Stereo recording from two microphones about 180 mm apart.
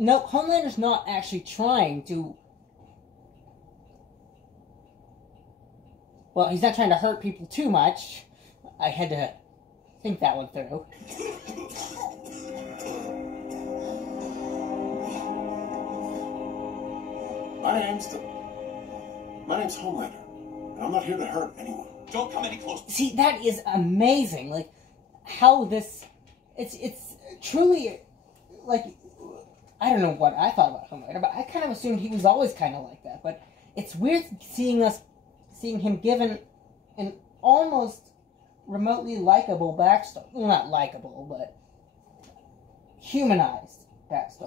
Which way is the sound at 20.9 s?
45° right (ahead or behind).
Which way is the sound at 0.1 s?
45° right (ahead or behind).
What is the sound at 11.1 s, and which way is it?
Music, 45° right (ahead or behind).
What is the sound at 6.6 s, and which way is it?
A man's voice, 35° right (ahead or behind).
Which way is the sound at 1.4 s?
75° right (ahead or behind).